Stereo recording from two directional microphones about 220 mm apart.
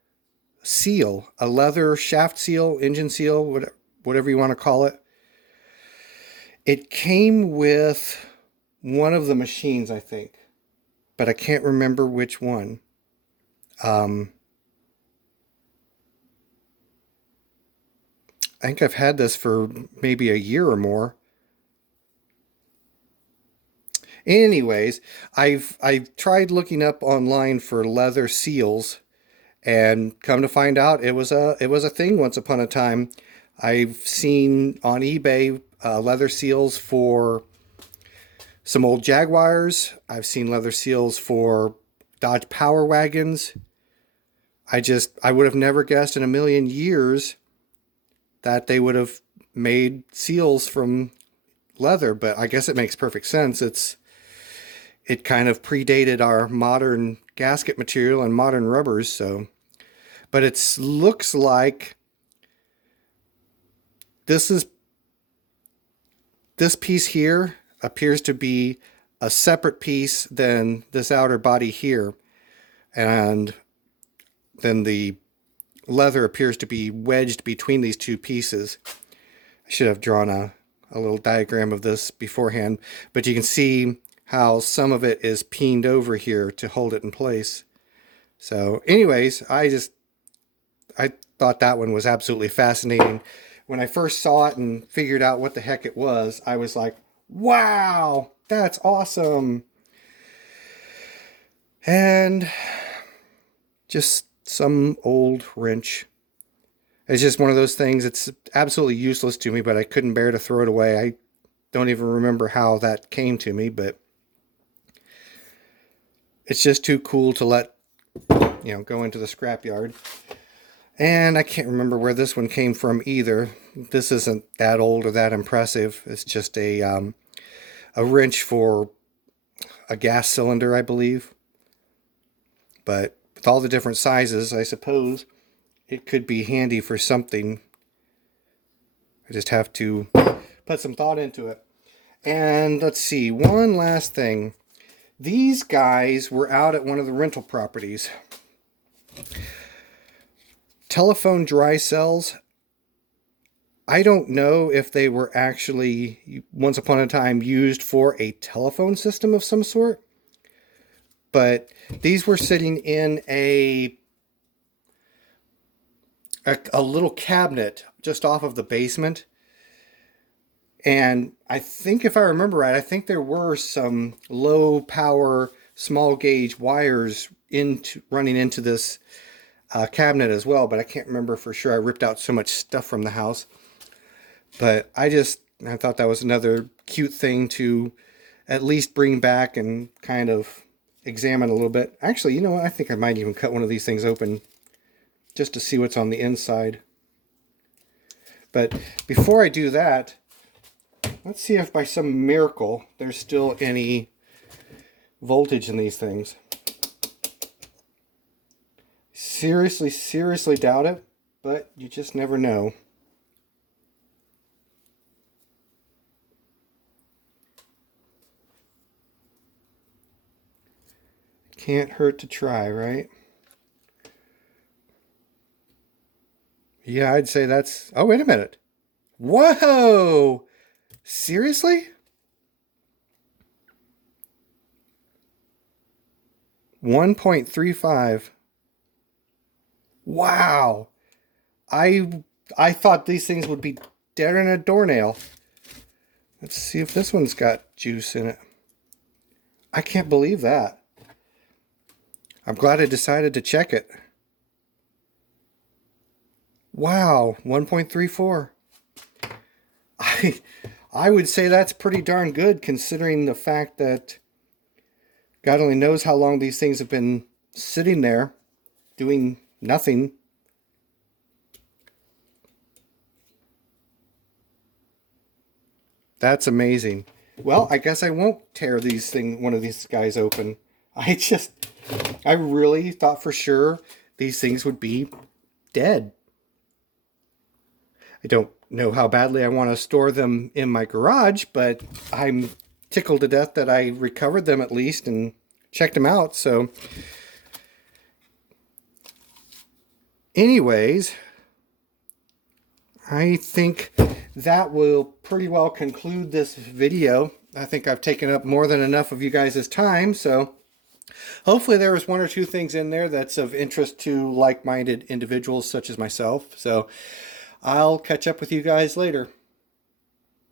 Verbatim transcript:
seal, a leather shaft seal, engine seal, whatever, whatever you want to call it. It came with one of the machines, I think, but I can't remember which one. Um, I think I've had this for maybe a year or more. Anyways, I've I've tried looking up online for leather seals, and come to find out it was a it was a thing once upon a time. I've seen on eBay uh, leather seals for some old Jaguars. I've seen leather seals for Dodge Power Wagons. I just I would have never guessed in a million years that they would have made seals from leather, but I guess it makes perfect sense. It's It kind of predated our modern gasket material and modern rubbers, so. But it looks like this is, this piece here appears to be a separate piece than this outer body here. And then the leather appears to be wedged between these two pieces. I should have drawn a, a little diagram of this beforehand, but you can see how some of it is peened over here to hold it in place. So anyways, I just, I thought that one was absolutely fascinating. When I first saw it and figured out what the heck it was, I was like, wow, that's awesome. And just some old wrench. It's just one of those things. It's absolutely useless to me, but I couldn't bear to throw it away. I don't even remember how that came to me, but it's just too cool to let, you know, go into the scrapyard. And I can't remember where this one came from either. This isn't that old or that impressive. It's just a um, a wrench for a gas cylinder, I believe. But with all the different sizes, I suppose it could be handy for something. I just have to put some thought into it. And let's see, one last thing. These guys were out at one of the rental properties. Telephone dry cells. I don't know if they were actually once upon a time used for a telephone system of some sort, but these were sitting in a a, a little cabinet just off of the basement. And I think if I remember right, I think there were some low power, small gauge wires into running into this uh, cabinet as well, but I can't remember for sure. I ripped out so much stuff from the house. But I just, I thought that was another cute thing to at least bring back and kind of examine a little bit. Actually, you know what? I think I might even cut one of these things open just to see what's on the inside. But before I do that, let's see if by some miracle there's still any voltage in these things. Seriously, seriously doubt it, but you just never know. Can't hurt to try, right? Yeah, I'd say that's... Oh, wait a minute. Whoa! Seriously? one point three five. Wow. I I thought these things would be dead in a doornail. Let's see if this one's got juice in it. I can't believe that. I'm glad I decided to check it. Wow, one point three four. I I would say that's pretty darn good considering the fact that God only knows how long these things have been sitting there doing nothing. That's amazing. Well, I guess I won't tear these thing one of these guys open. I just I really thought for sure these things would be dead. I don't know how badly I want to store them in my garage, but I'm tickled to death that I recovered them at least and checked them out. So anyways, I think that will pretty well conclude this video. I think I've taken up more than enough of you guys' time, so hopefully there was one or two things in there that's of interest to like-minded individuals such as myself. So I'll catch up with you guys later.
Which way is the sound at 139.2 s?
45° right (ahead or behind).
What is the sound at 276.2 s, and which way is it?
Speech, 40° right (ahead or behind).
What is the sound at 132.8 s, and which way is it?
Speech, 45° right (ahead or behind).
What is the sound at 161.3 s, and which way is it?
Speech, 45° right (ahead or behind).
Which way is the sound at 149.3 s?
45° right (ahead or behind).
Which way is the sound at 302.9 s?
45° right (ahead or behind).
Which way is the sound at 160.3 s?
45° right (ahead or behind).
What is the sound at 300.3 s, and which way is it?
Speech, 45° right (ahead or behind).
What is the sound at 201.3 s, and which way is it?
Speech, 35° right (ahead or behind).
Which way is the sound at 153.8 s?
45° right (ahead or behind).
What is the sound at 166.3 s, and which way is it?
Speech, 40° right (ahead or behind).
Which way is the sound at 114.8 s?
45° right (ahead or behind).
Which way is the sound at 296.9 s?
45° right (ahead or behind).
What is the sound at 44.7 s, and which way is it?
Speech, 45° right (ahead or behind).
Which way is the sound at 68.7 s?
45° right (ahead or behind).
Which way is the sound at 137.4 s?
45° right (ahead or behind).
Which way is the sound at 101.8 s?
45° right (ahead or behind).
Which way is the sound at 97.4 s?
45° right (ahead or behind).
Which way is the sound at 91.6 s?
45° right (ahead or behind).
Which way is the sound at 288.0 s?
40° right (ahead or behind).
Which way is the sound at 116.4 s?
45° right (ahead or behind).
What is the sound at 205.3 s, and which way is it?
Speech, 40° right (ahead or behind).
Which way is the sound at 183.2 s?
40° right (ahead or behind).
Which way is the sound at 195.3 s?
40° right (ahead or behind).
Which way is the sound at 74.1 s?
45° right (ahead or behind).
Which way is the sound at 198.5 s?
40° right (ahead or behind).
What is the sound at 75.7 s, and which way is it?
Speech, 45° right (ahead or behind).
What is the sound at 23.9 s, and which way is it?
Speech, 45° right (ahead or behind).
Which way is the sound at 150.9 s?
45° right (ahead or behind).